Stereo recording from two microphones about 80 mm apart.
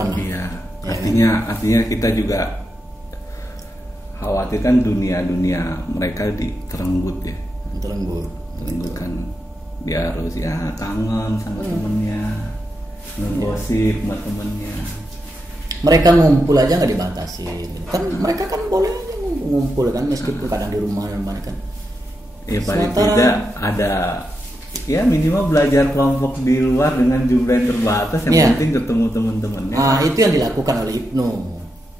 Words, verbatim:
Iya. Artinya artinya kita juga khawatir kan dunia-dunia mereka terenggut ya. Terenggut. Terenggut kan dia harus ya kangen sama hmm. temennya, ngegosip sama temennya. Mereka ngumpul aja nggak dibatasi. Kan mereka kan boleh ngumpul kan meskipun kadang di rumah rumah kan. Ya paling tidak ada ya minimal belajar kelompok di luar dengan jumlah yang terbatas. Yang ya. penting ketemu teman-temannya. Ah itu yang dilakukan oleh Ibnu.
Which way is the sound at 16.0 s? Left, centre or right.
Right.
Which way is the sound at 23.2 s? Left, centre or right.
Left.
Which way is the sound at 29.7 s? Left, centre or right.
Right.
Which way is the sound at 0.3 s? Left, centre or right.
Left.